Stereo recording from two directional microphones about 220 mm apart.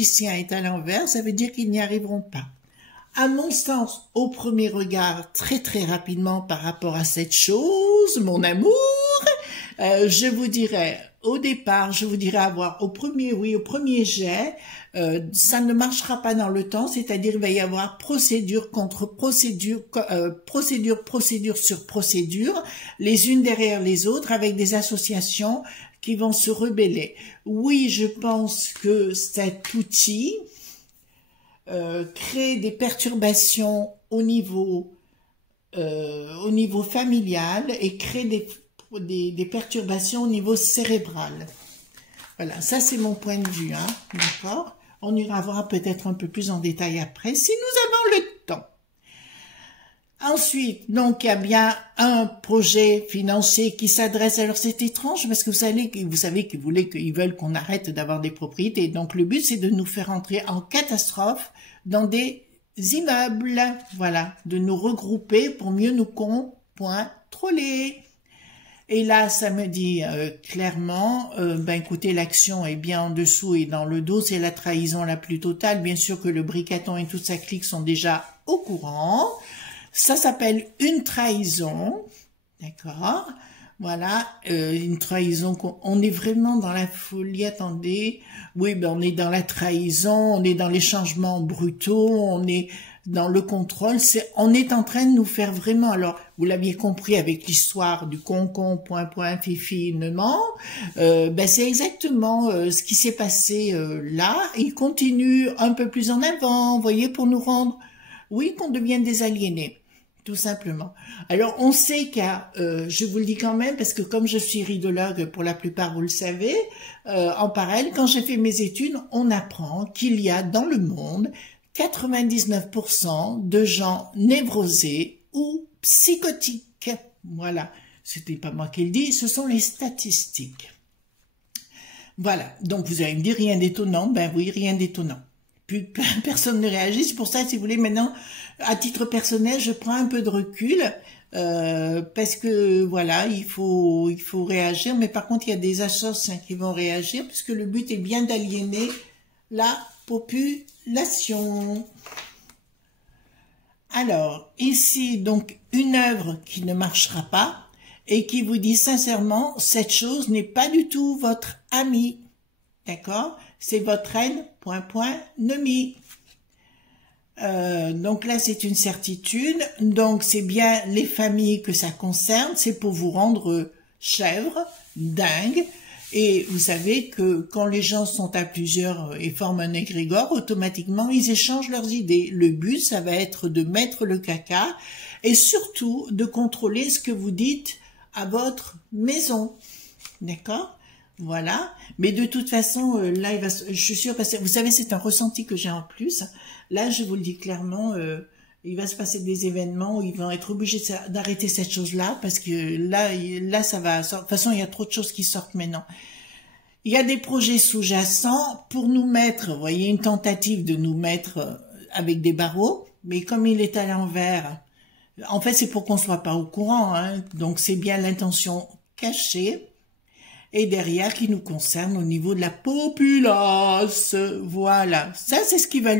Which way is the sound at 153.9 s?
35° left (ahead or behind).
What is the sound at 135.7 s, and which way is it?
Speech, 35° left (ahead or behind).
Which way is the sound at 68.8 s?
40° left (ahead or behind).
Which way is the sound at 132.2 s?
35° left (ahead or behind).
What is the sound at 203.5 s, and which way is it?
Speech, 35° left (ahead or behind).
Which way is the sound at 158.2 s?
35° left (ahead or behind).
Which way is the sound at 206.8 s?
35° left (ahead or behind).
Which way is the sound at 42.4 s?
35° left (ahead or behind).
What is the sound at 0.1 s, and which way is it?
A woman's voice, 40° left (ahead or behind).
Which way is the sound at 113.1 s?
40° left (ahead or behind).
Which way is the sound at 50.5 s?
35° left (ahead or behind).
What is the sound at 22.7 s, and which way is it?
Speech, 40° left (ahead or behind).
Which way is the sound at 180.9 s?
35° left (ahead or behind).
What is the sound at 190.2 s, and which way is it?
Speech, 40° left (ahead or behind).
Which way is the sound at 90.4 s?
40° left (ahead or behind).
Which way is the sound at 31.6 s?
30° left (ahead or behind).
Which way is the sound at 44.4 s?
35° left (ahead or behind).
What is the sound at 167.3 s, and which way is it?
Speech, 35° left (ahead or behind).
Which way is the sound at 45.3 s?
35° left (ahead or behind).